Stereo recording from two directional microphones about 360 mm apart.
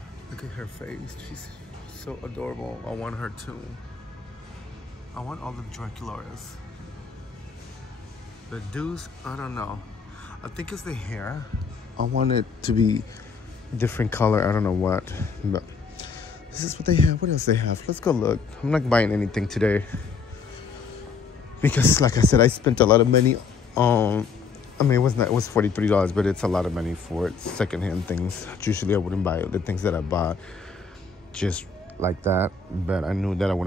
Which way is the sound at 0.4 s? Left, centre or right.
Centre.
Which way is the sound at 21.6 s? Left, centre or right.
Centre.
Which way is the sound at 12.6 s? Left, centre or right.
Centre.